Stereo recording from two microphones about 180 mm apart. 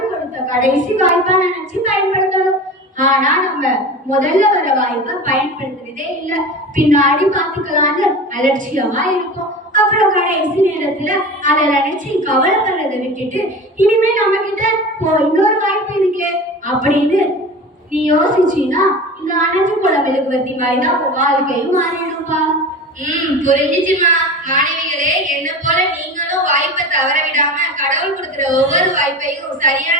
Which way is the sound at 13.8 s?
45° right (ahead or behind).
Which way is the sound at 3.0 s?
45° right (ahead or behind).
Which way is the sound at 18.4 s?
45° right (ahead or behind).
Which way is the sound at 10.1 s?
45° right (ahead or behind).